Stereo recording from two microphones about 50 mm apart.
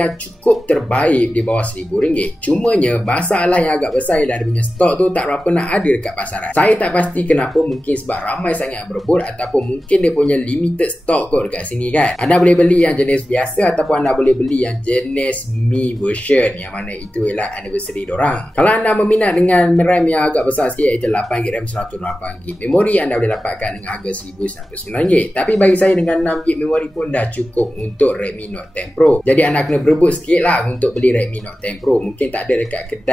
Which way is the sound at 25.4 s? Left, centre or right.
Centre.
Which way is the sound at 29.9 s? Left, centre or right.
Left.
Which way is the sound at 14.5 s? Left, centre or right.
Left.